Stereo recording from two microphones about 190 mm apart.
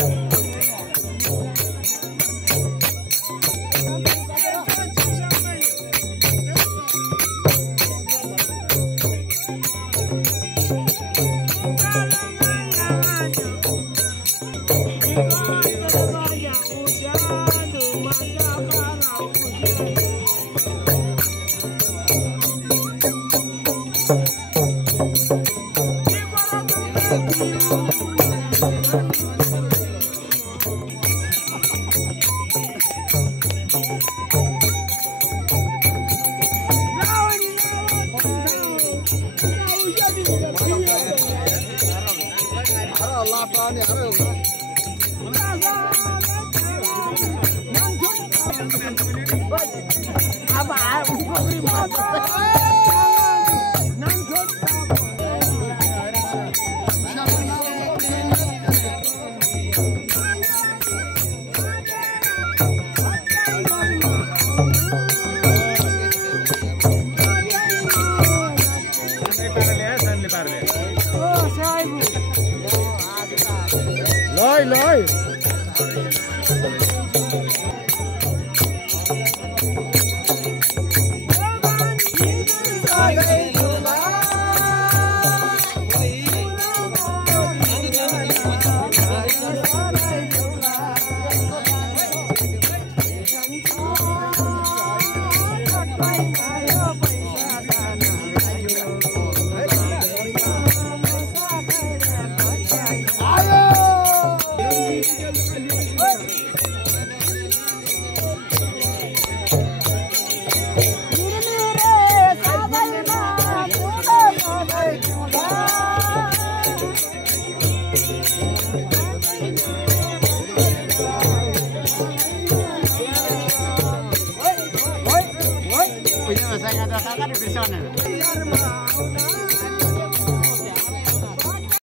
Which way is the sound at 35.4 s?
10° left (ahead or behind).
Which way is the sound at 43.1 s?
30° left (ahead or behind).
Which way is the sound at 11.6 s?
Centre (ahead or behind).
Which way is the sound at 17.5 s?
20° left (ahead or behind).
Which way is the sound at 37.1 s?
20° right (ahead or behind).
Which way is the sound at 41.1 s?
40° right (ahead or behind).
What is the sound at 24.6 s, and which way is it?
Music, 15° right (ahead or behind).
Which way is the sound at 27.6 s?
Centre (ahead or behind).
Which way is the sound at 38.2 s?
30° right (ahead or behind).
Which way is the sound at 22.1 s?
20° right (ahead or behind).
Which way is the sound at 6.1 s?
65° right (ahead or behind).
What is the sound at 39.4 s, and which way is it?
Music, 40° right (ahead or behind).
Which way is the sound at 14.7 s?
5° left (ahead or behind).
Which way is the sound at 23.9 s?
30° right (ahead or behind).